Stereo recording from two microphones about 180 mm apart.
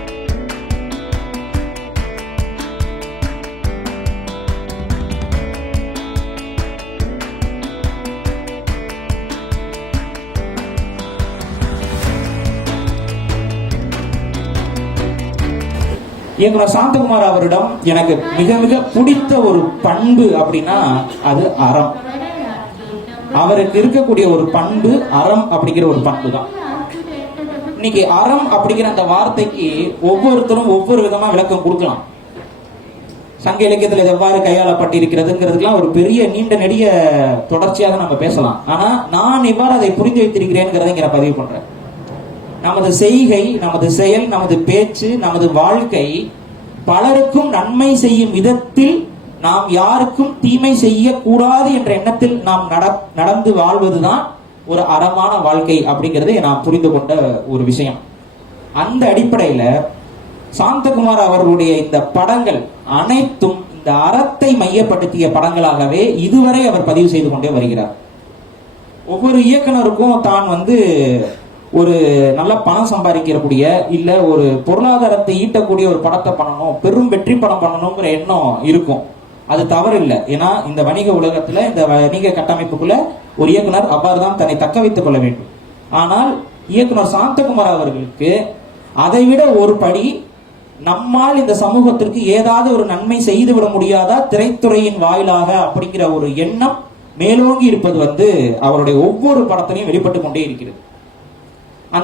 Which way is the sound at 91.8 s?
60° right (ahead or behind).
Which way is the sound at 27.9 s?
55° right (ahead or behind).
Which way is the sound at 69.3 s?
55° right (ahead or behind).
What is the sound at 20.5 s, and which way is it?
A man's voice, 55° right (ahead or behind).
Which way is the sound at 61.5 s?
55° right (ahead or behind).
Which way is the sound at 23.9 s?
60° right (ahead or behind).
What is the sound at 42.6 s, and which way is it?
Speech, 60° right (ahead or behind).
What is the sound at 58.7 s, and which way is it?
Speech, 60° right (ahead or behind).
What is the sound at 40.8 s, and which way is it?
Speech, 60° right (ahead or behind).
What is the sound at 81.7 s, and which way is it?
A man's voice, 55° right (ahead or behind).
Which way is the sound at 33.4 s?
60° right (ahead or behind).